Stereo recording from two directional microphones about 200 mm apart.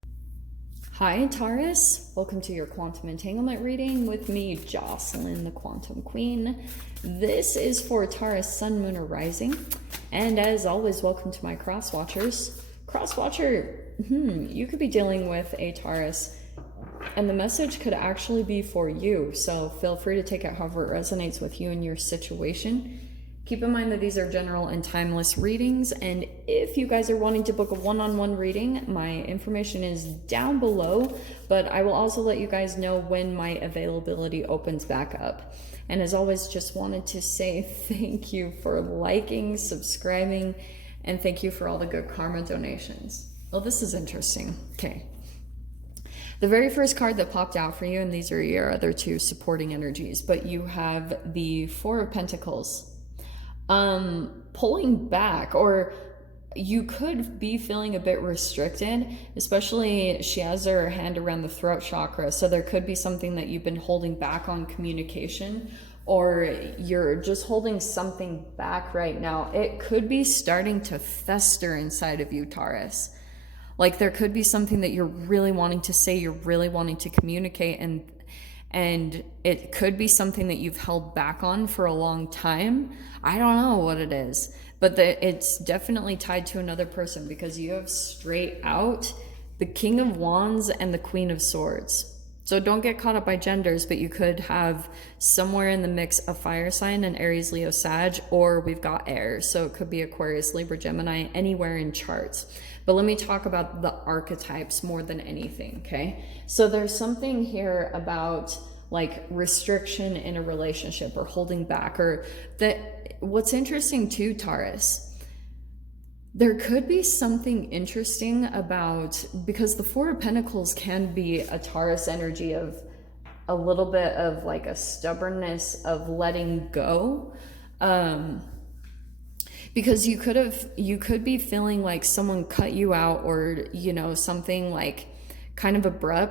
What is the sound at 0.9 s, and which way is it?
Speech, 40° right (ahead or behind).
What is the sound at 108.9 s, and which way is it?
A woman's voice, 40° right (ahead or behind).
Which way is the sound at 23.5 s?
50° right (ahead or behind).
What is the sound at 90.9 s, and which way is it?
A woman's voice, 45° right (ahead or behind).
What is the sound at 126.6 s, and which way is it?
A woman's voice, 45° right (ahead or behind).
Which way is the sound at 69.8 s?
30° right (ahead or behind).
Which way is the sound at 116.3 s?
45° right (ahead or behind).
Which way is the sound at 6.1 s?
40° right (ahead or behind).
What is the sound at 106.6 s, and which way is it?
A woman's voice, 25° right (ahead or behind).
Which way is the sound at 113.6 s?
45° right (ahead or behind).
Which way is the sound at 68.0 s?
15° right (ahead or behind).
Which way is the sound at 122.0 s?
15° right (ahead or behind).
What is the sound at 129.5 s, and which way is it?
A woman's voice, 40° right (ahead or behind).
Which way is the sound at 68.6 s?
10° right (ahead or behind).